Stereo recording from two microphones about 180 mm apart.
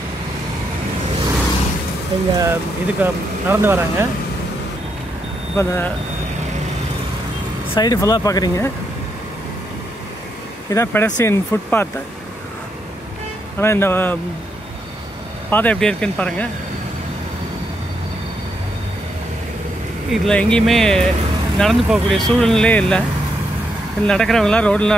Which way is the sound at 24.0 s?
5° left (ahead or behind).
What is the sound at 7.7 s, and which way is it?
Speech, 20° left (ahead or behind).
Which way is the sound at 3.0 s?
10° right (ahead or behind).